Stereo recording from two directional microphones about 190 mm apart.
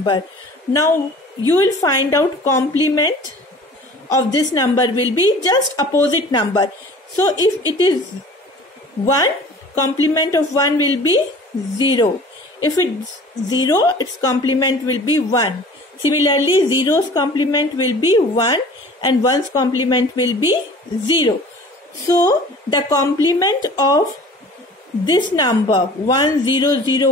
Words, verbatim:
number. Now you will find out complement of this number will be just opposite number. So if it is one, complement of one will be zero. If it's zero, its complement will be one. Similarly, zero's complement will be one and one's complement will be zero. So the complement of this number one zero zero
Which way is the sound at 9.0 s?
20° left (ahead or behind).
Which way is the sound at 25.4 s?
20° left (ahead or behind).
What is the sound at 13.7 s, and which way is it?
A woman's voice, 20° left (ahead or behind).